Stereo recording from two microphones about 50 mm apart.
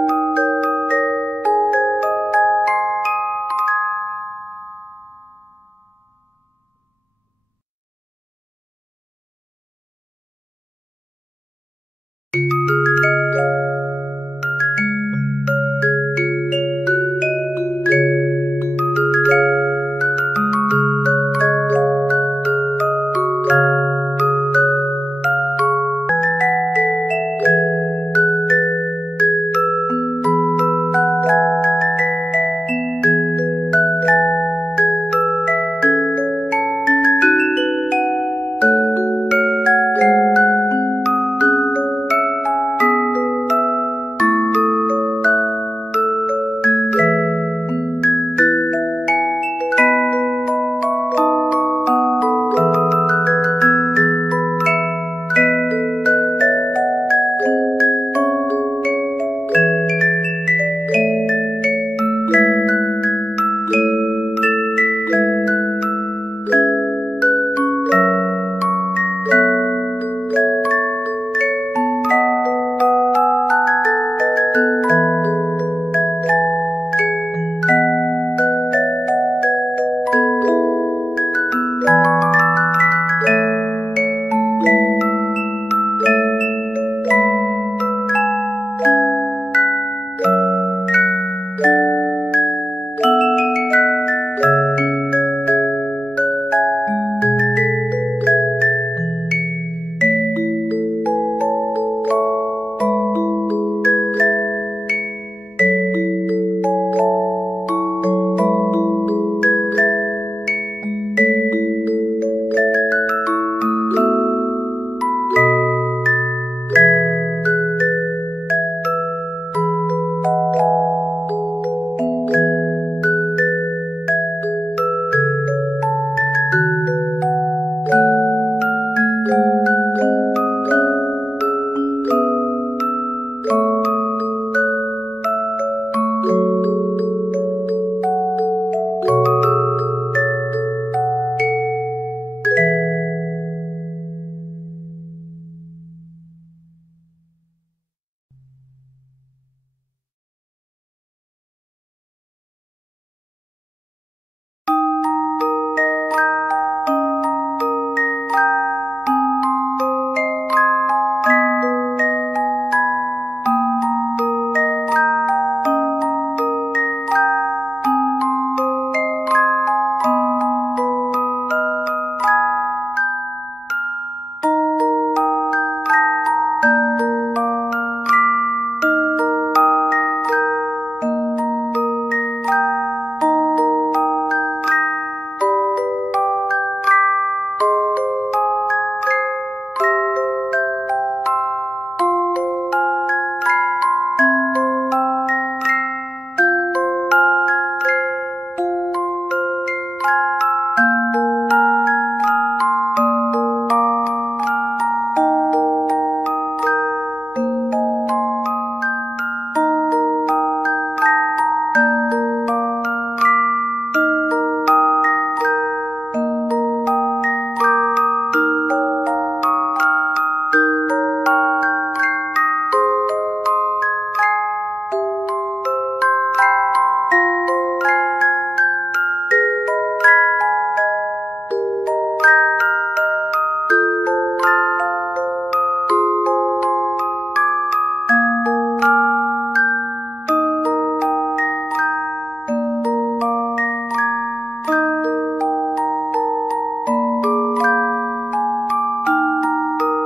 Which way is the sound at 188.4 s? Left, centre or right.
Centre.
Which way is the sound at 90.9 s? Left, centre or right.
Centre.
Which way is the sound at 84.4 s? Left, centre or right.
Centre.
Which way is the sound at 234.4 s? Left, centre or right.
Centre.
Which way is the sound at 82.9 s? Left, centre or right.
Centre.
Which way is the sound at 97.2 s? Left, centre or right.
Centre.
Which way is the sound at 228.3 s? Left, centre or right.
Centre.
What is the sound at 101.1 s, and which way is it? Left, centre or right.
Music, left.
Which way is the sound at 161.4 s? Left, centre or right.
Centre.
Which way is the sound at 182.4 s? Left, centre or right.
Centre.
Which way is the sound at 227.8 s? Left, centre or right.
Centre.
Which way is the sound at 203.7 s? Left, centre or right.
Centre.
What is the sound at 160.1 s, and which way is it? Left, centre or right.
Glockenspiel, centre.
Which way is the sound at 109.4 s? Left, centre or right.
Centre.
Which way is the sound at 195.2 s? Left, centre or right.
Centre.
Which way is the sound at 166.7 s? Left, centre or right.
Centre.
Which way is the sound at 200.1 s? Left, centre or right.
Centre.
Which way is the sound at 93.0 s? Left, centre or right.
Centre.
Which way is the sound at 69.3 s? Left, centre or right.
Centre.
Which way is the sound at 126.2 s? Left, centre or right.
Centre.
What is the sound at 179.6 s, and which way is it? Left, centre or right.
Music, centre.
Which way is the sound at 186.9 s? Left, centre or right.
Centre.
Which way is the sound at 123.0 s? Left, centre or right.
Left.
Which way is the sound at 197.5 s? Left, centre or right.
Centre.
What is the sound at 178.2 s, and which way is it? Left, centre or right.
Glockenspiel, centre.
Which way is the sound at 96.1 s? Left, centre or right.
Left.